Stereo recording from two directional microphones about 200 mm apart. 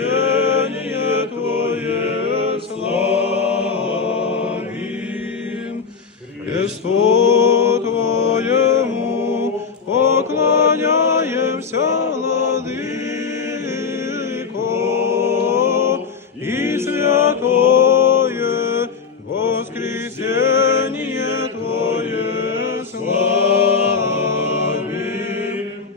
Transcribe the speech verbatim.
Твое славим, Христу Твоему поклоняемся, Владыко, и святое воскресение Твое славим.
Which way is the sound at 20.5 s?
15° right (ahead or behind).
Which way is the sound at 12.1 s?
15° right (ahead or behind).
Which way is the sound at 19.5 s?
10° right (ahead or behind).